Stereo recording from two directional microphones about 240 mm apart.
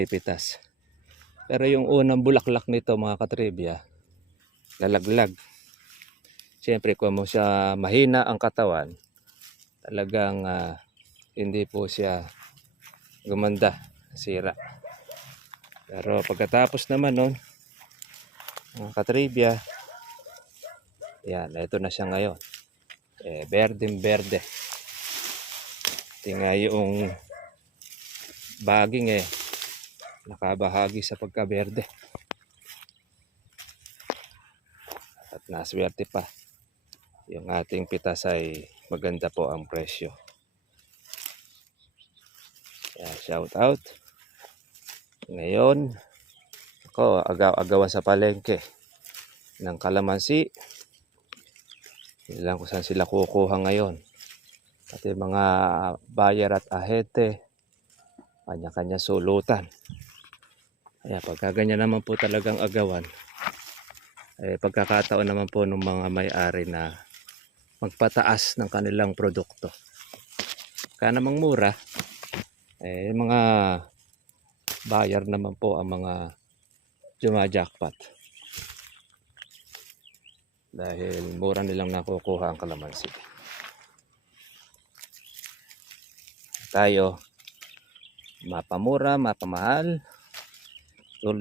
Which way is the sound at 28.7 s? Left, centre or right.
Right.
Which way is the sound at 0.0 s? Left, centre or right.
Right.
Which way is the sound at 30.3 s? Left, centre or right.
Right.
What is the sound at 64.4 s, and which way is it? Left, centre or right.
Speech, right.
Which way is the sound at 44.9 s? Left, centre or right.
Right.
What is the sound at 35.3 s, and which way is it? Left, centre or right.
Speech, right.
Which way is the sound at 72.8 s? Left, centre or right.
Right.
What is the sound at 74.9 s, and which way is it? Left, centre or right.
Speech, right.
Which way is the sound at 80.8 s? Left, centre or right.
Right.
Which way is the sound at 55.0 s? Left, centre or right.
Right.